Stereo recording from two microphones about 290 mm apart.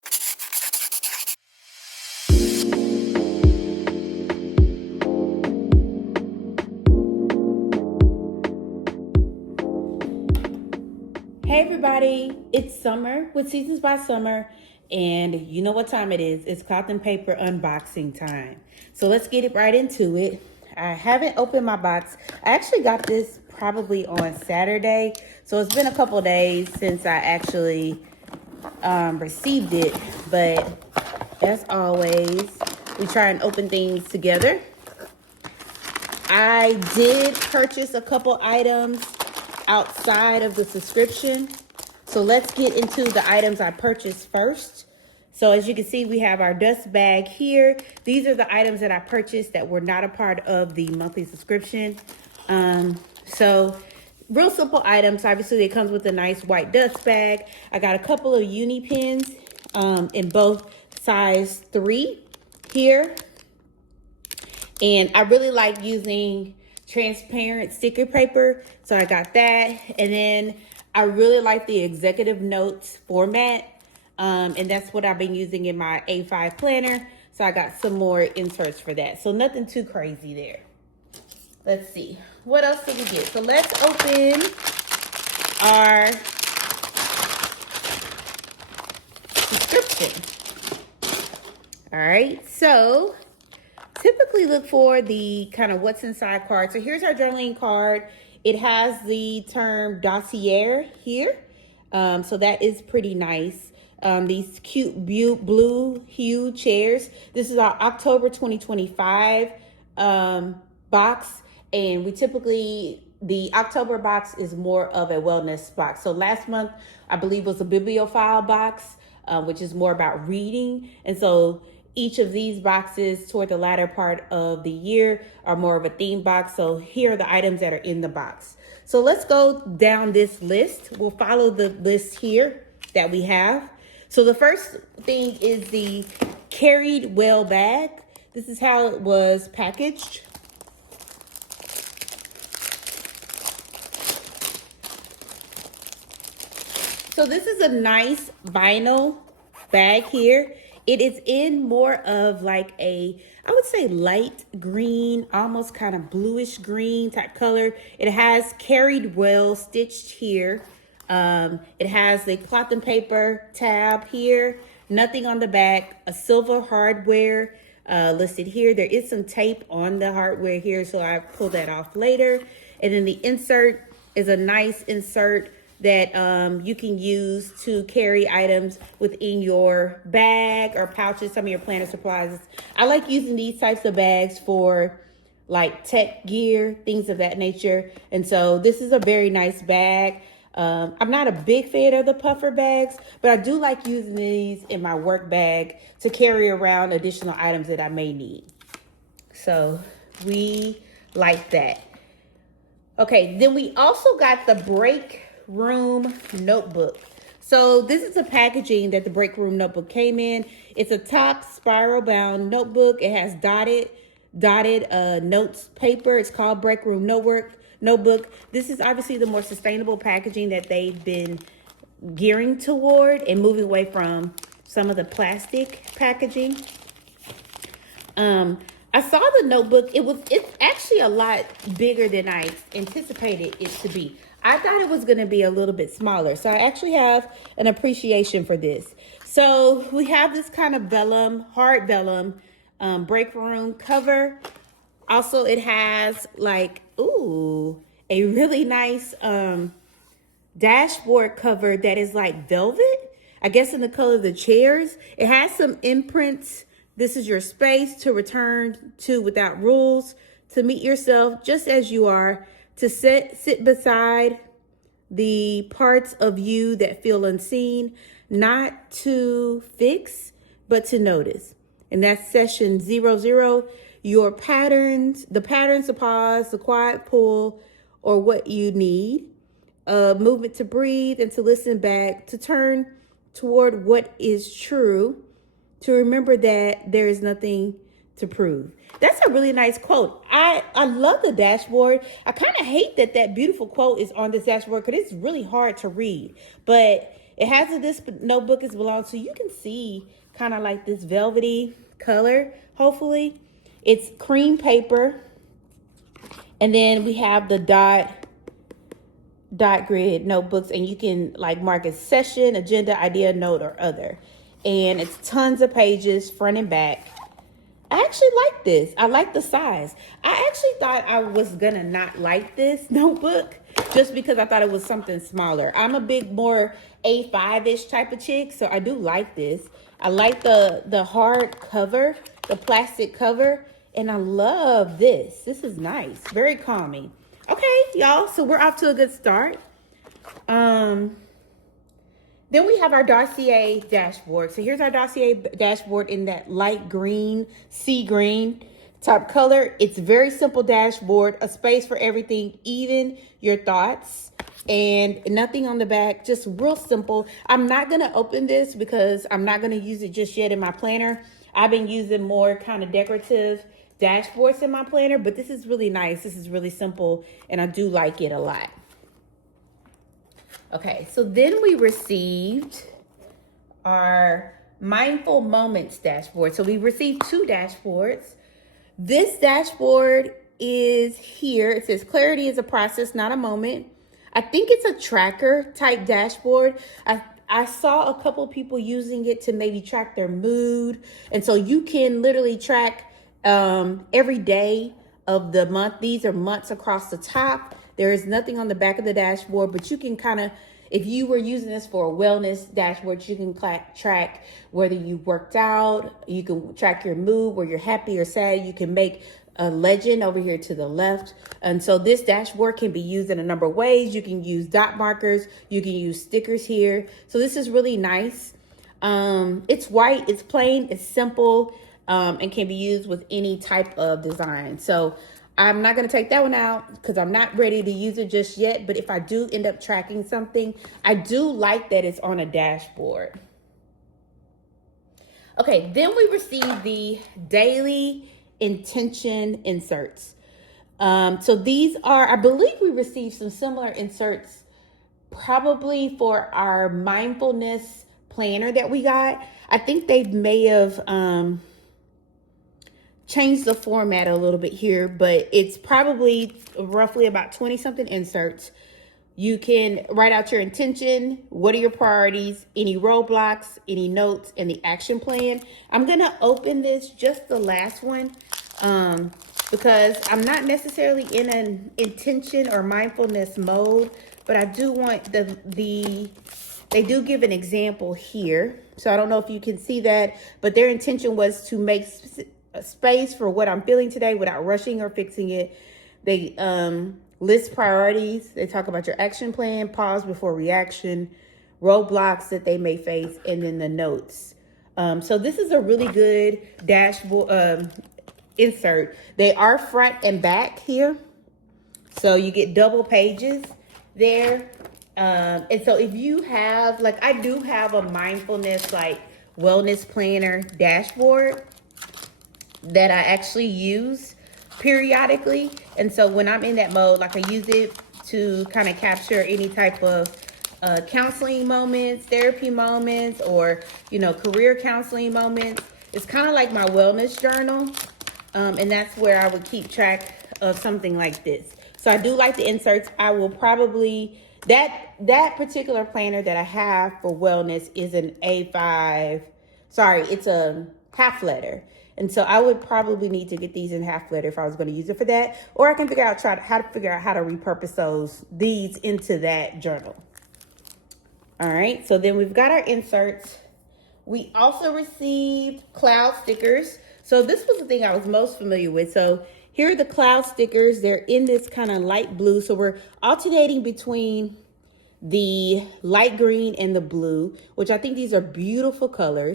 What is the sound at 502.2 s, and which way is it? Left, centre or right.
A woman's voice, centre.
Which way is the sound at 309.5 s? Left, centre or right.
Centre.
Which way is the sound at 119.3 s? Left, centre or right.
Centre.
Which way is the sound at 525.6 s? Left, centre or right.
Right.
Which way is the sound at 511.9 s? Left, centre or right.
Centre.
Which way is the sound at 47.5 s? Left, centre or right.
Right.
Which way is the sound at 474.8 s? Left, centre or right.
Right.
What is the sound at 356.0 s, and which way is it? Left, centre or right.
A woman's voice, centre.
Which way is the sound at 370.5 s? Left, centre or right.
Right.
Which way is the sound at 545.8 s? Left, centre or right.
Centre.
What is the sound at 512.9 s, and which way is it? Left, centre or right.
Speech, right.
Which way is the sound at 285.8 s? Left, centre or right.
Right.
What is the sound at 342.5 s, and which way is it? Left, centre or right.
A woman's voice, right.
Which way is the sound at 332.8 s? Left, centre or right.
Centre.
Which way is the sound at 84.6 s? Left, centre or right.
Centre.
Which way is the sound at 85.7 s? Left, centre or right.
Right.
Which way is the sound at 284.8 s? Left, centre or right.
Right.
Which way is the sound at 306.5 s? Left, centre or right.
Centre.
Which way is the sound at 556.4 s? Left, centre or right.
Right.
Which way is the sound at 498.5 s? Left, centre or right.
Right.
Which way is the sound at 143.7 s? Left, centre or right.
Right.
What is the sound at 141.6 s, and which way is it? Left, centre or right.
Crumpling, right.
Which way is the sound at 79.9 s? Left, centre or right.
Right.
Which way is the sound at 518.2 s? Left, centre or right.
Right.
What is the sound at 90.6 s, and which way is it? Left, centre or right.
Typewriter, centre.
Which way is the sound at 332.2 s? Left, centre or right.
Centre.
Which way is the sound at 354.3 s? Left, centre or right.
Centre.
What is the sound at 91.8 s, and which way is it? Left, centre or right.
A woman's voice, right.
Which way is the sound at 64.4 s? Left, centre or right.
Centre.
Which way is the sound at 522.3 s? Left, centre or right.
Right.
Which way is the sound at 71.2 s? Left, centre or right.
Centre.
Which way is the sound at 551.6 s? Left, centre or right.
Centre.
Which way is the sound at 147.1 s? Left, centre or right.
Right.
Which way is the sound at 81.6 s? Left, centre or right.
Right.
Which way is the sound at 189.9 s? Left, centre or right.
Centre.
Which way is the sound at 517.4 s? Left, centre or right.
Centre.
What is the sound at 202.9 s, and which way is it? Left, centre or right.
A woman's voice, right.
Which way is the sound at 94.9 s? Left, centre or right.
Right.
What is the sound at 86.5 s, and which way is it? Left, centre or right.
Crumpling, centre.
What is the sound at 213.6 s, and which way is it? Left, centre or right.
Speech, right.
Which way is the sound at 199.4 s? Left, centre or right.
Right.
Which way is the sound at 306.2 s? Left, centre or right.
Centre.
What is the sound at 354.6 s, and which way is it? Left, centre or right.
Speech, centre.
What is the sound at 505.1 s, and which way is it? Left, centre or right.
Speech, right.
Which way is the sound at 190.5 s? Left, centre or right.
Centre.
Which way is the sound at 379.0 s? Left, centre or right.
Right.